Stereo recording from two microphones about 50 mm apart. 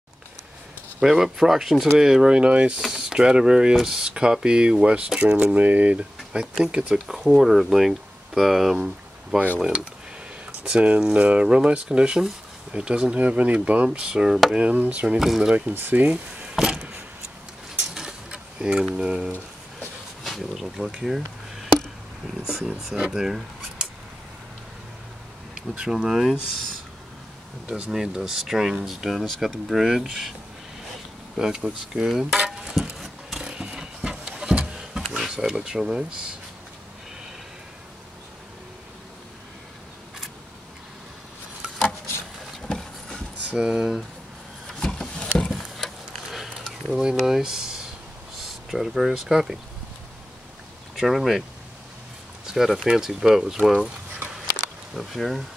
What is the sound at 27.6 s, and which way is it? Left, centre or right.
Speech, right.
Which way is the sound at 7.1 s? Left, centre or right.
Centre.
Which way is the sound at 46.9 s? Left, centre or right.
Centre.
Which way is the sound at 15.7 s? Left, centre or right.
Right.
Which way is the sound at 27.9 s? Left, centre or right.
Centre.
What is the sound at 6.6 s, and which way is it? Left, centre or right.
Speech, centre.